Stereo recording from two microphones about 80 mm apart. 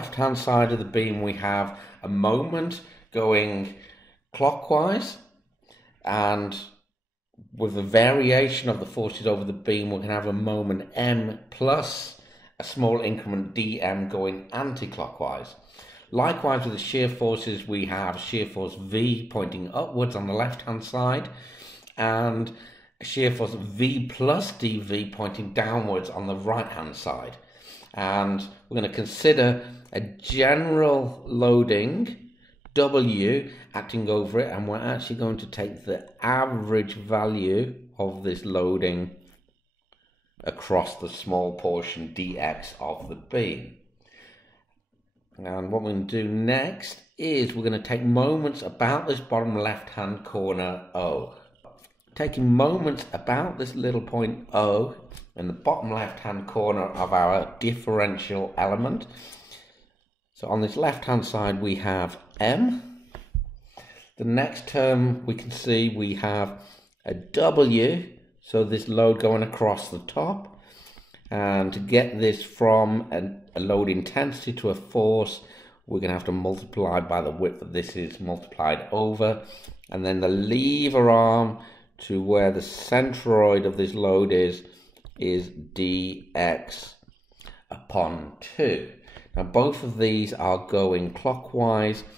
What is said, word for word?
left hand side of the beam we have a moment going clockwise, and with a variation of the forces over the beam we can have a moment m plus a small increment dm going anti-clockwise. Likewise with the shear forces, we have shear force V pointing upwards on the left hand side and shear force V plus dV pointing downwards on the right hand side. And we're going to consider a general loading W acting over it, and we're actually going to take the average value of this loading across the small portion dx of the beam. And what we're going to do next is we're going to take moments about this bottom left hand corner O. Taking moments about this little point O in the bottom left hand corner of our differential element. So on this left hand side we have M. The next term we can see we have a W, so this load going across the top. And to get this from a, a load intensity to a force, we're going to have to multiply by the width that this is multiplied over. And then the lever arm to where the centroid of this load is, is dx upon two. Now both of these are going clockwise,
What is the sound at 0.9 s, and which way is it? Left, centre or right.
Speech, left.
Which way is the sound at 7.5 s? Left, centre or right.
Left.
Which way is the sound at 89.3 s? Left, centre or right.
Left.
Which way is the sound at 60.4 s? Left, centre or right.
Left.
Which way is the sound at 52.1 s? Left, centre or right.
Left.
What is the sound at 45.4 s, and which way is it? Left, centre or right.
Speech, left.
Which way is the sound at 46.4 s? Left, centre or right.
Left.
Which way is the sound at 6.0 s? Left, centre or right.
Left.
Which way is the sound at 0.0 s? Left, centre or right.
Left.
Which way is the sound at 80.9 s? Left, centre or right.
Left.